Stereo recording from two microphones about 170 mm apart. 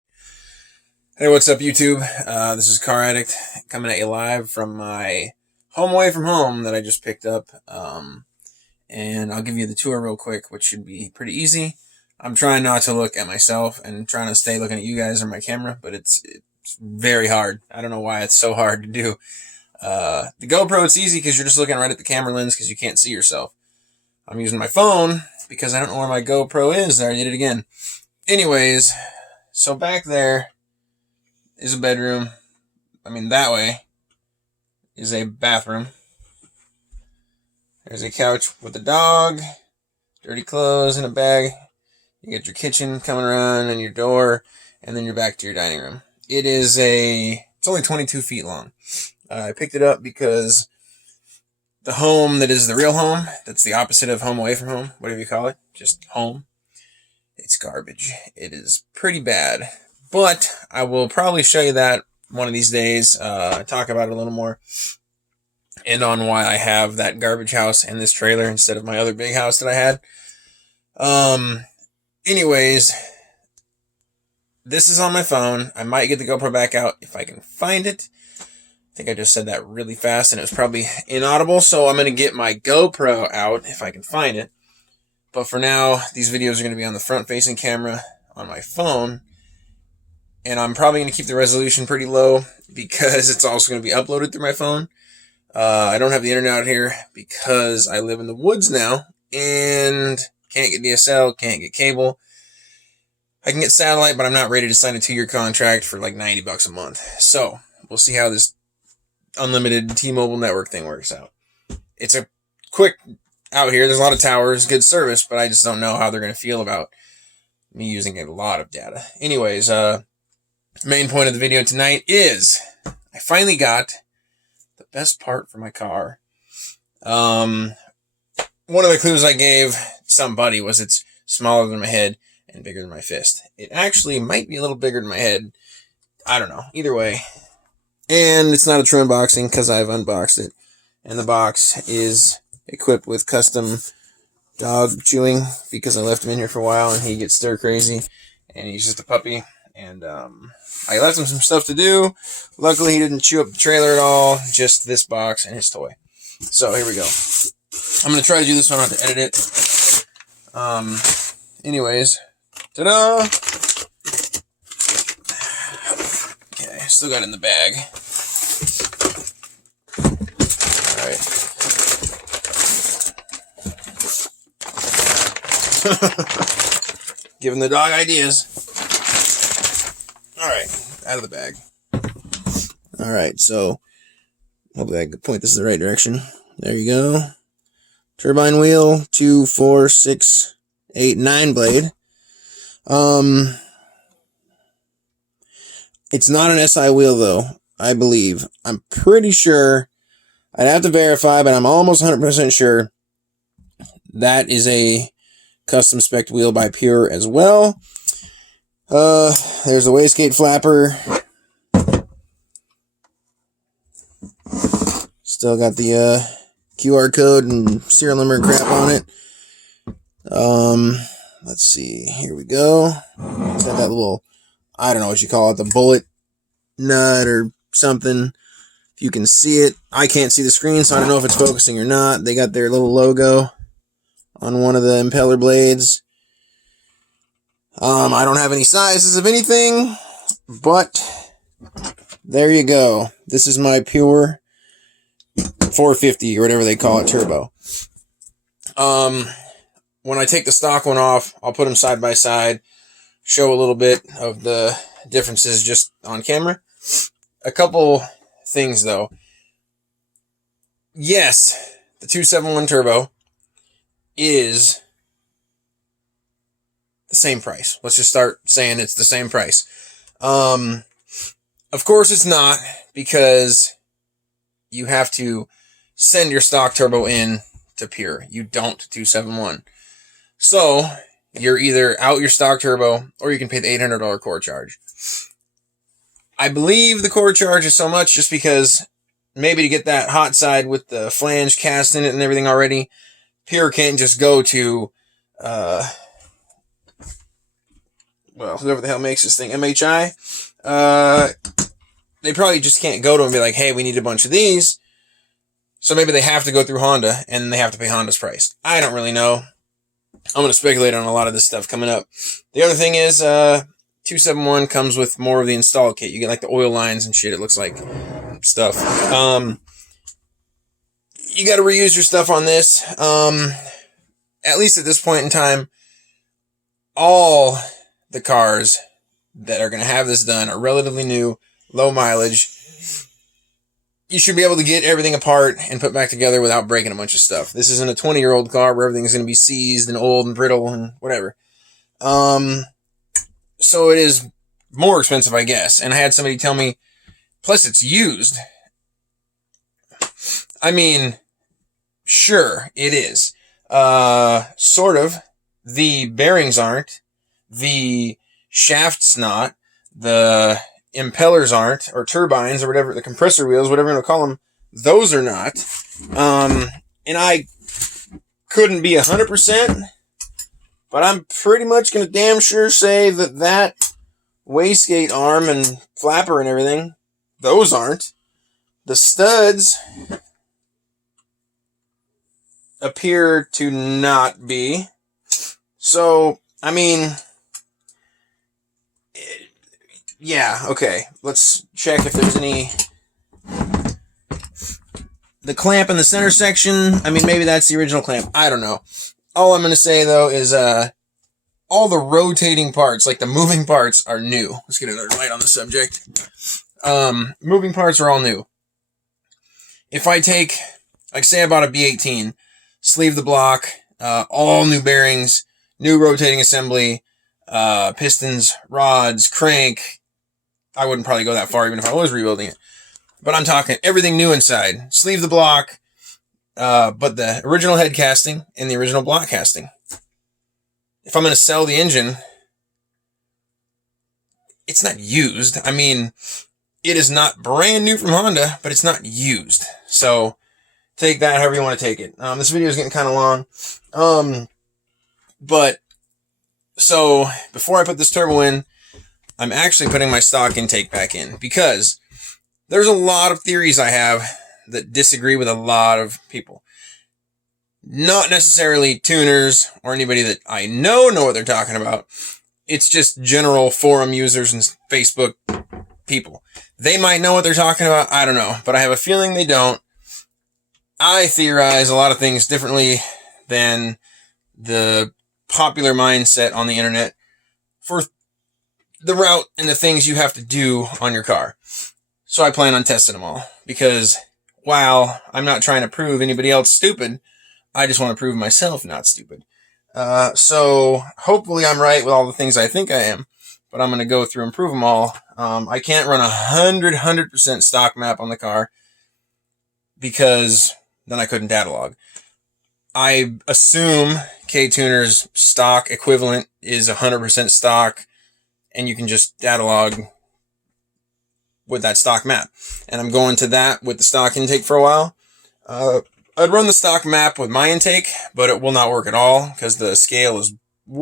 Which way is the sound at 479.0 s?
5° right (ahead or behind).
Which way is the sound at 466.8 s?
5° right (ahead or behind).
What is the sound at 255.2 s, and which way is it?
Speech, 15° right (ahead or behind).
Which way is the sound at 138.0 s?
20° right (ahead or behind).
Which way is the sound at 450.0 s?
5° right (ahead or behind).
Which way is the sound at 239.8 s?
40° right (ahead or behind).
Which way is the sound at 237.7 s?
30° right (ahead or behind).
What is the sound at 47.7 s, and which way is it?
Speech, 20° right (ahead or behind).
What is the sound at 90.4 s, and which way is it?
Speech, 15° right (ahead or behind).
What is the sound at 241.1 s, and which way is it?
Throat clearing, 40° right (ahead or behind).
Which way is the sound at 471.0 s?
5° right (ahead or behind).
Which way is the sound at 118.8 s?
10° right (ahead or behind).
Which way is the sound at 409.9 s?
5° right (ahead or behind).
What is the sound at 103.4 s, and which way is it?
Speech, 15° right (ahead or behind).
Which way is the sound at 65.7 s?
5° right (ahead or behind).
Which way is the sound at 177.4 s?
30° right (ahead or behind).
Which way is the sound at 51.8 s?
15° right (ahead or behind).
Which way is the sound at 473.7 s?
10° right (ahead or behind).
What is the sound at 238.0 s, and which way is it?
Speech, 40° right (ahead or behind).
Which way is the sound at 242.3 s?
30° right (ahead or behind).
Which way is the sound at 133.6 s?
5° right (ahead or behind).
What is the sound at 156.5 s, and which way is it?
Speech, 10° right (ahead or behind).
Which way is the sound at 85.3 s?
10° right (ahead or behind).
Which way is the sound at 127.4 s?
20° right (ahead or behind).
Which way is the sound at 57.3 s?
5° right (ahead or behind).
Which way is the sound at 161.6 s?
30° right (ahead or behind).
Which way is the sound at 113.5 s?
15° right (ahead or behind).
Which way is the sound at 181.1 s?
40° right (ahead or behind).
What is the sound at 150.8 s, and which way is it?
Speech, 15° right (ahead or behind).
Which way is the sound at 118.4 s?
20° right (ahead or behind).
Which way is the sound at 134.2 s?
15° right (ahead or behind).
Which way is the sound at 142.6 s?
15° right (ahead or behind).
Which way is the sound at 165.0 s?
Centre (ahead or behind).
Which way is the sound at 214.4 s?
20° right (ahead or behind).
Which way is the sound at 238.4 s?
20° right (ahead or behind).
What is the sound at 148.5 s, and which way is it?
Speech, 15° right (ahead or behind).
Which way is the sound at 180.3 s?
30° right (ahead or behind).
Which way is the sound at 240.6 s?
25° right (ahead or behind).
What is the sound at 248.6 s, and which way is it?
Speech, 15° right (ahead or behind).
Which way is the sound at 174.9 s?
10° right (ahead or behind).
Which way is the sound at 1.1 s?
5° right (ahead or behind).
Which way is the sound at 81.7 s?
20° right (ahead or behind).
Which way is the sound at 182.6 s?
45° right (ahead or behind).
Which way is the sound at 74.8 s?
15° right (ahead or behind).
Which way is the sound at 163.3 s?
Centre (ahead or behind).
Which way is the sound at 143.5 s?
30° right (ahead or behind).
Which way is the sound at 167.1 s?
35° right (ahead or behind).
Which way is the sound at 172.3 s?
15° left (ahead or behind).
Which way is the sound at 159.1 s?
Centre (ahead or behind).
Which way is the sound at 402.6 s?
20° right (ahead or behind).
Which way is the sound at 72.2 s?
15° right (ahead or behind).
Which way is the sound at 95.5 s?
10° right (ahead or behind).